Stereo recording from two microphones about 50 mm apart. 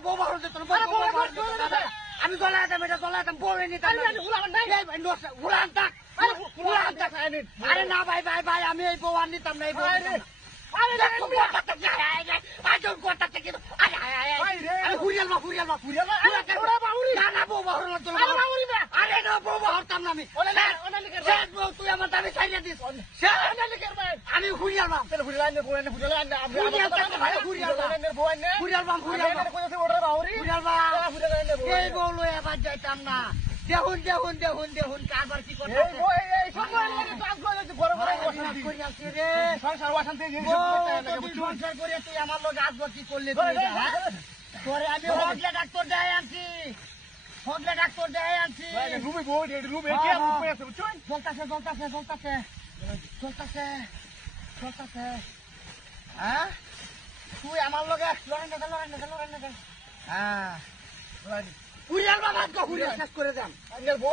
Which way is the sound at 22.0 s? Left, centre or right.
Centre.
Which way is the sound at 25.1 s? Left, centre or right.
Centre.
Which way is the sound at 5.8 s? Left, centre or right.
Centre.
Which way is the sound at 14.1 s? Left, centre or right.
Centre.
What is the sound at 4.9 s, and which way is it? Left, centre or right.
Speech, right.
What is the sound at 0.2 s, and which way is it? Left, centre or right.
A man's voice, centre.